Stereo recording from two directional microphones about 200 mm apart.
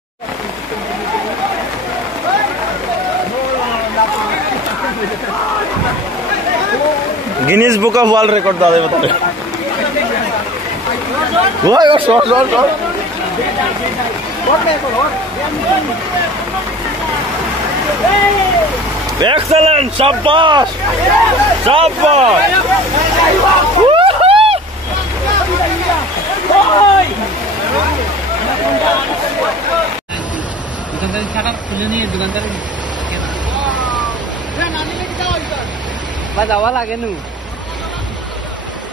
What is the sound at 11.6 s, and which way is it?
Speech, 20° right (ahead or behind).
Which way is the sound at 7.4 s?
10° right (ahead or behind).